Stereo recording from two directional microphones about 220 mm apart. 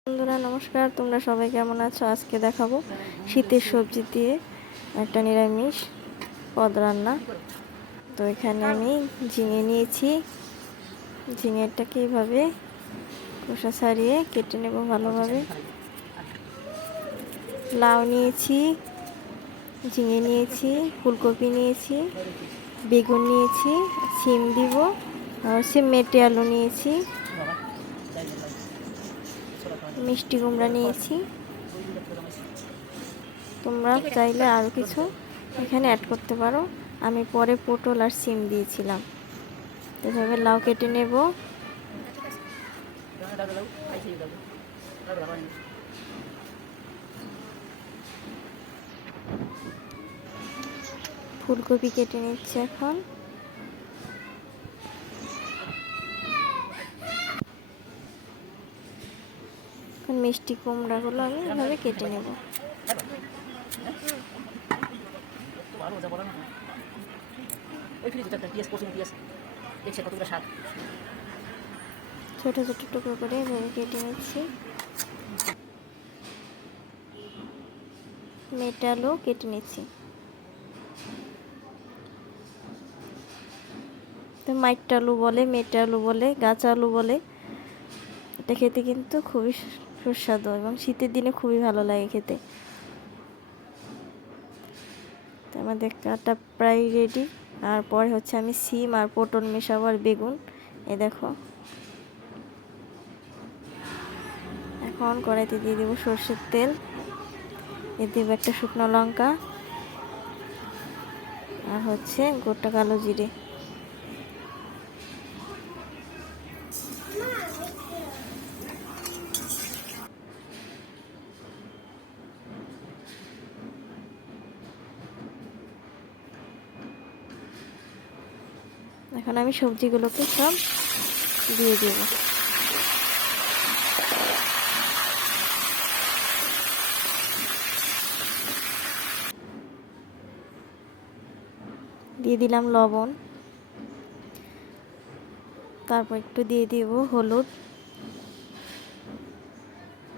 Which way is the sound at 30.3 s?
35° left (ahead or behind).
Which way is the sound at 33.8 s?
40° left (ahead or behind).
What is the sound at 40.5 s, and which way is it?
Speech, 40° left (ahead or behind).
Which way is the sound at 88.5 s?
40° left (ahead or behind).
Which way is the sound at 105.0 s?
40° left (ahead or behind).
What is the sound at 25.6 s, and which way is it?
Speech, 35° left (ahead or behind).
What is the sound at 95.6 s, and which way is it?
A woman's voice, 40° left (ahead or behind).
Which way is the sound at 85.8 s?
35° left (ahead or behind).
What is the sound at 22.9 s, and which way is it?
Speech, 40° left (ahead or behind).